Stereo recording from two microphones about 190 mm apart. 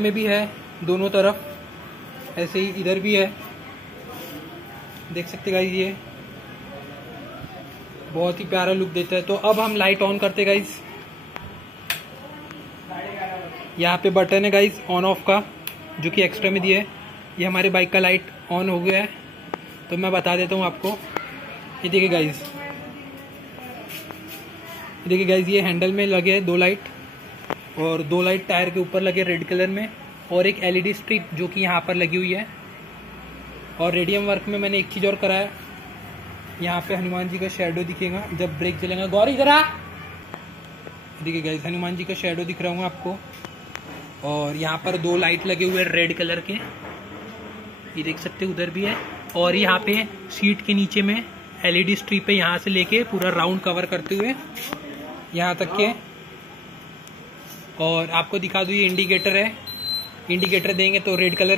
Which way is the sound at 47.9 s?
5° right (ahead or behind).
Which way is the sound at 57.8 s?
15° right (ahead or behind).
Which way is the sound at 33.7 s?
20° right (ahead or behind).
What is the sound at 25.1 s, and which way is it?
Speech, 65° right (ahead or behind).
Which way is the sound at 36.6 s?
20° right (ahead or behind).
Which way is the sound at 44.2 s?
10° right (ahead or behind).